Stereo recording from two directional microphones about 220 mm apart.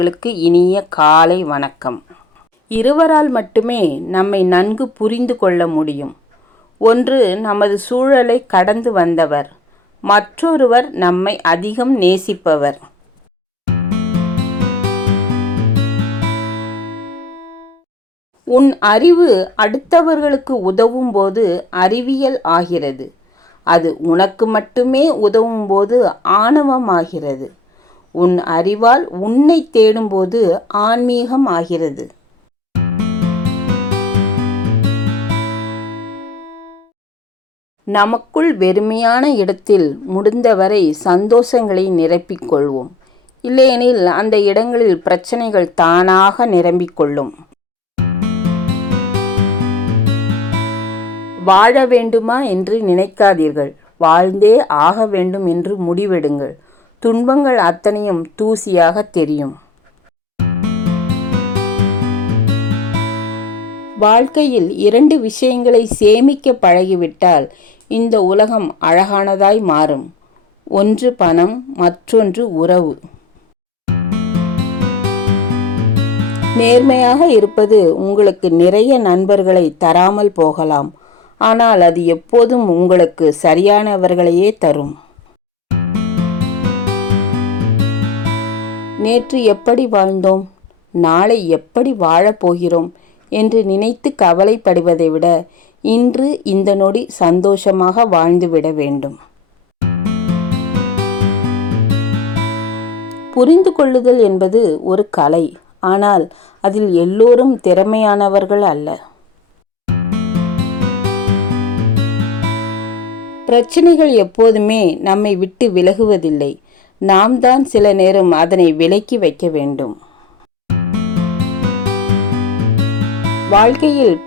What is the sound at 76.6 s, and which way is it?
Speech, 30° left (ahead or behind).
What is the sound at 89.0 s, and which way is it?
Speech, 35° left (ahead or behind).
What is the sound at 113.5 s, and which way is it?
Speech, 40° left (ahead or behind).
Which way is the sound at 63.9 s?
35° left (ahead or behind).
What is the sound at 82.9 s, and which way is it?
Speech, 30° left (ahead or behind).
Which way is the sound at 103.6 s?
25° left (ahead or behind).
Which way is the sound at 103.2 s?
25° left (ahead or behind).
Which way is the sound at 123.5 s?
30° left (ahead or behind).